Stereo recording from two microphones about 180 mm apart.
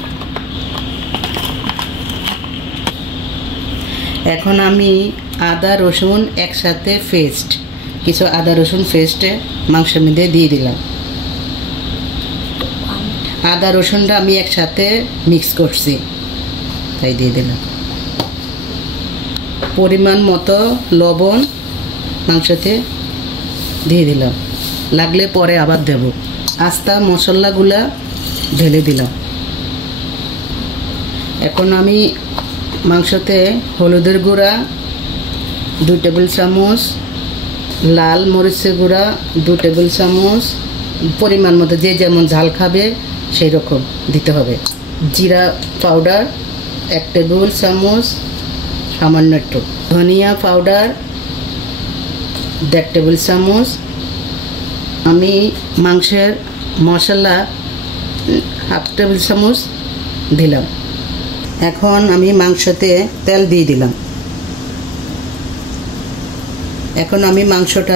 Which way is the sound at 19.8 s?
70° right (ahead or behind).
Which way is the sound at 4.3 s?
85° right.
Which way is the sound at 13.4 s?
80° right.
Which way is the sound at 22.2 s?
70° right (ahead or behind).